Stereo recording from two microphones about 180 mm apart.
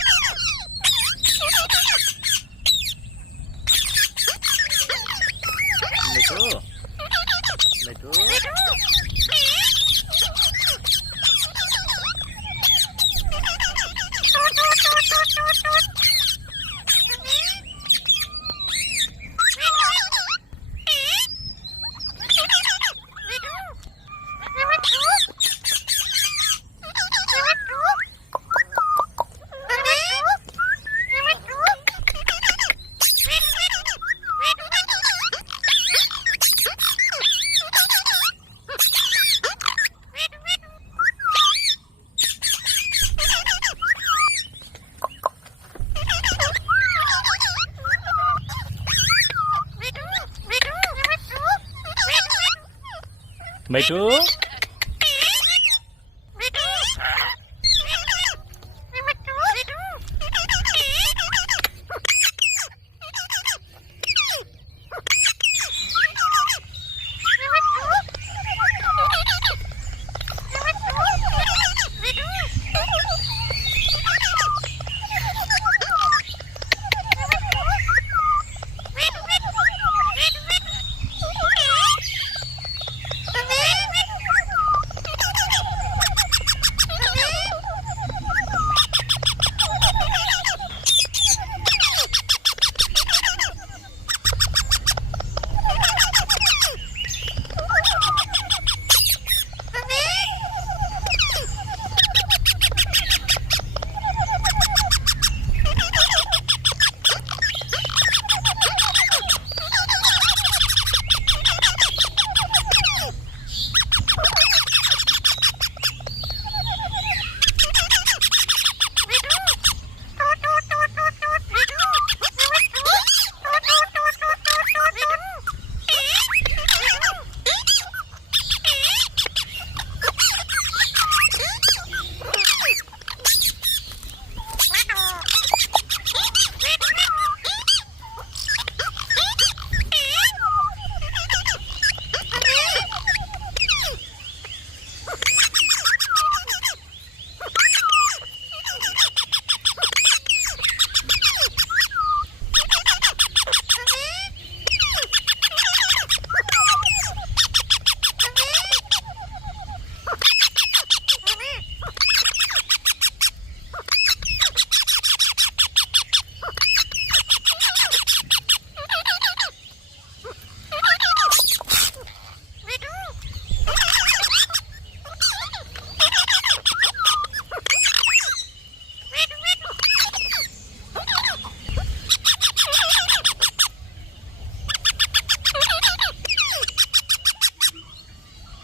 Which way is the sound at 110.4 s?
15° right (ahead or behind).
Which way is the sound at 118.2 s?
10° right (ahead or behind).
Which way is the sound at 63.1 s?
20° left (ahead or behind).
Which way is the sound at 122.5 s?
10° right (ahead or behind).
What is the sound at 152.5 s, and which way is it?
Bird, 10° right (ahead or behind).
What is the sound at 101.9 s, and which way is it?
Honk, 55° right (ahead or behind).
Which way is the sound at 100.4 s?
35° right (ahead or behind).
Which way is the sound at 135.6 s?
35° right (ahead or behind).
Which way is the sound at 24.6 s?
Centre (ahead or behind).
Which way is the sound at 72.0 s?
Centre (ahead or behind).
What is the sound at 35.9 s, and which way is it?
Squeak, 25° left (ahead or behind).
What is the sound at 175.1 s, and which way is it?
Turkey, 20° right (ahead or behind).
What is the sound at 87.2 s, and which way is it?
Dog, centre (ahead or behind).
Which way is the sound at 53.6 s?
Centre (ahead or behind).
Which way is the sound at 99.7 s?
Centre (ahead or behind).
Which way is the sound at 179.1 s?
Centre (ahead or behind).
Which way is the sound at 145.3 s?
15° right (ahead or behind).